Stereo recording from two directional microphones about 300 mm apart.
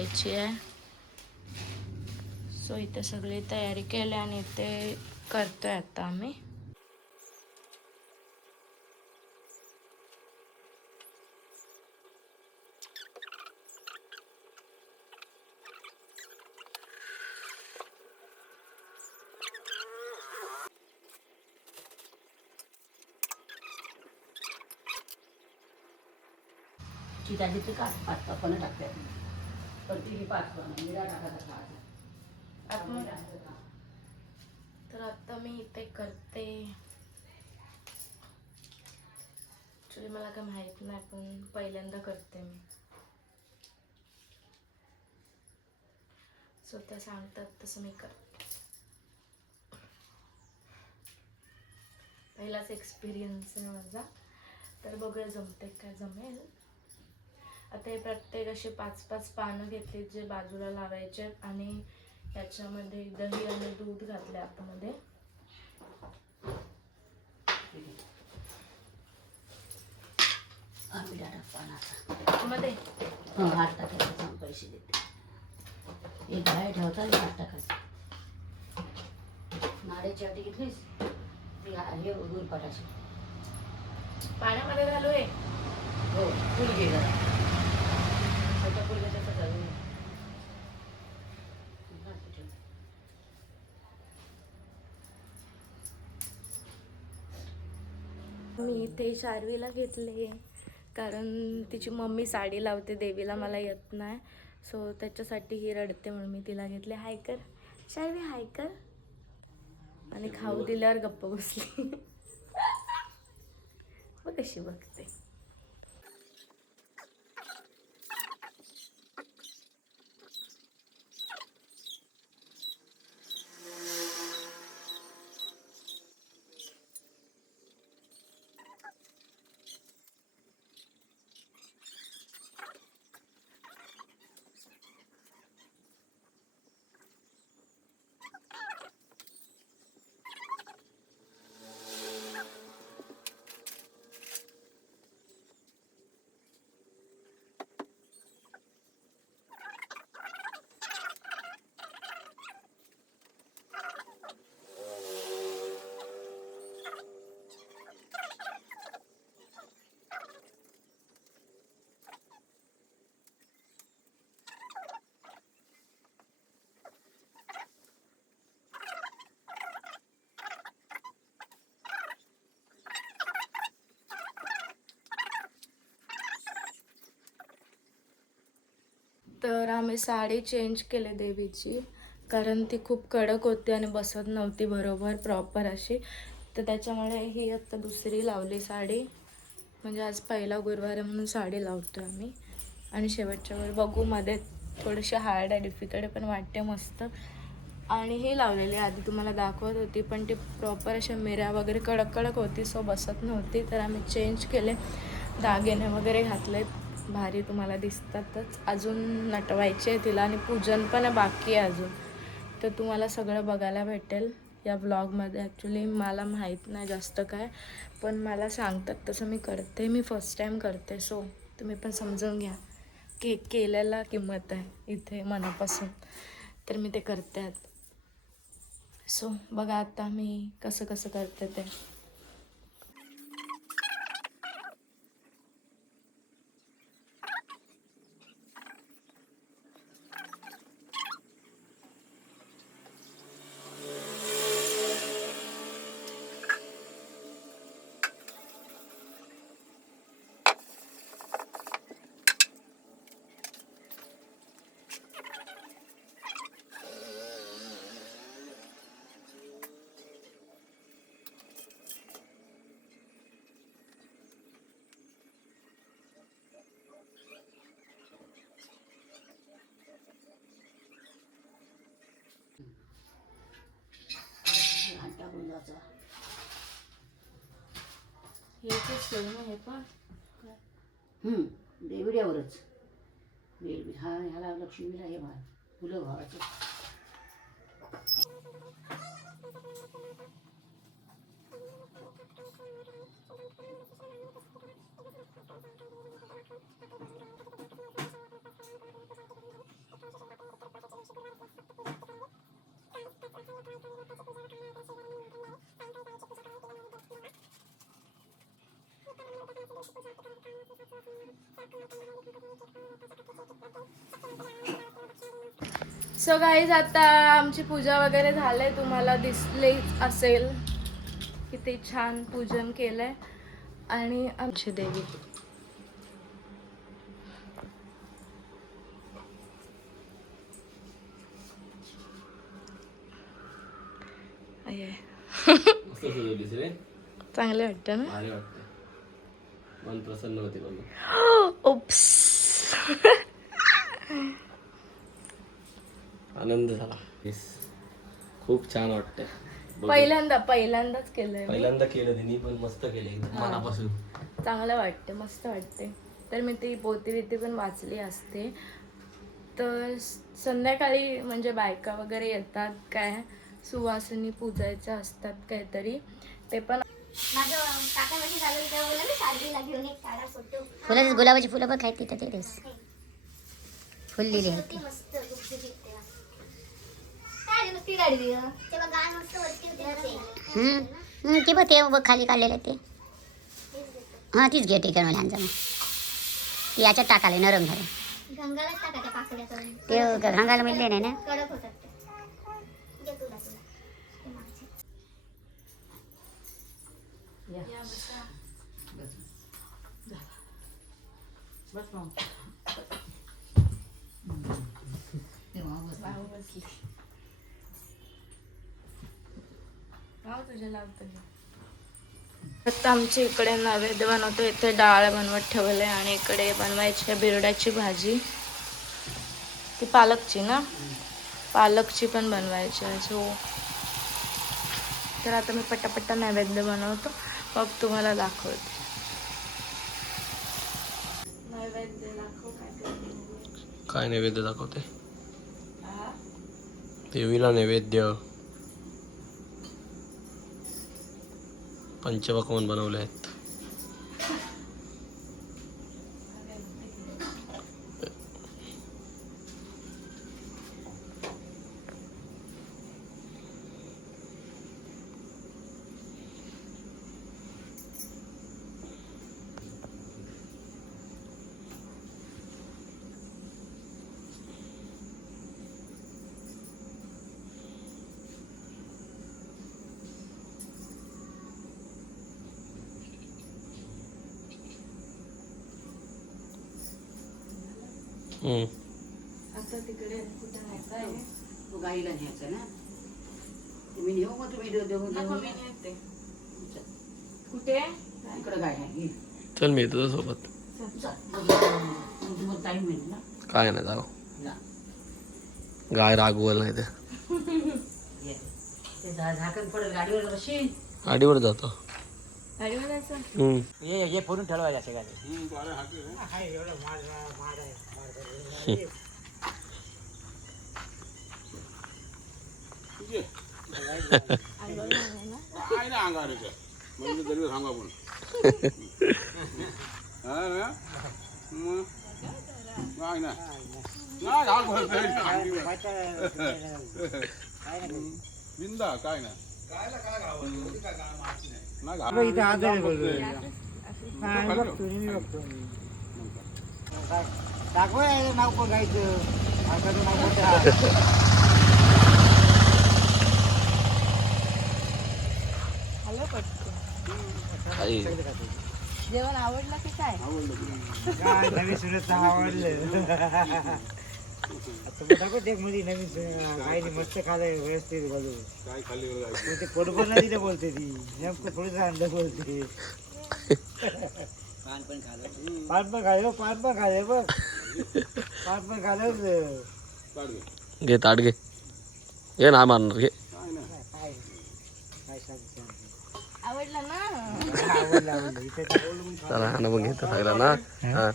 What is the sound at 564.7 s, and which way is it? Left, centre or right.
Speech, centre.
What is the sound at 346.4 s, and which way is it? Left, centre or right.
Speech, right.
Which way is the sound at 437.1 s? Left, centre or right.
Centre.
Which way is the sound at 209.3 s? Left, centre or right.
Centre.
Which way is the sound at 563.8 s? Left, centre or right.
Centre.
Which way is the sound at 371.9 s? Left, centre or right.
Centre.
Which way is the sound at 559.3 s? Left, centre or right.
Centre.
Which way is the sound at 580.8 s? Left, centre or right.
Right.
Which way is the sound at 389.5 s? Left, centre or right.
Centre.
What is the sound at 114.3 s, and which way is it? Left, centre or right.
Speech, centre.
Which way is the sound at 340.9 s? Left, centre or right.
Centre.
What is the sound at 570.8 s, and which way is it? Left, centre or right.
Speech, centre.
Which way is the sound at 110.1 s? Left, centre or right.
Centre.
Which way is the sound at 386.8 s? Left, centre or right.
Centre.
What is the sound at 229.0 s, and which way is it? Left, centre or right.
A woman's voice, centre.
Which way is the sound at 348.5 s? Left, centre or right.
Centre.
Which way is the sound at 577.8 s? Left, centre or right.
Centre.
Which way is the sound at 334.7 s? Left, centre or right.
Centre.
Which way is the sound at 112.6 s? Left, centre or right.
Centre.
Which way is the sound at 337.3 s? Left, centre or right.
Centre.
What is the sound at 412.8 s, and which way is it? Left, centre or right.
Speech, centre.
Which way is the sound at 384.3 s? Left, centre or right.
Centre.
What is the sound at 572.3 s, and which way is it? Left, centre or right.
Speech, centre.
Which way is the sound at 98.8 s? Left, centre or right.
Centre.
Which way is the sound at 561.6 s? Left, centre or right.
Right.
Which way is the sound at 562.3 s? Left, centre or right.
Centre.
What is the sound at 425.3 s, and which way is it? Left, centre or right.
Speech, centre.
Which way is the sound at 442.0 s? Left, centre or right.
Centre.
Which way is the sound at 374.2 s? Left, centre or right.
Centre.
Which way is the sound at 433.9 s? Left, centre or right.
Centre.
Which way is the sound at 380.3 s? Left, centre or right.
Centre.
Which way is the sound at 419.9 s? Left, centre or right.
Centre.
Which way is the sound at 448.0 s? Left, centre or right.
Centre.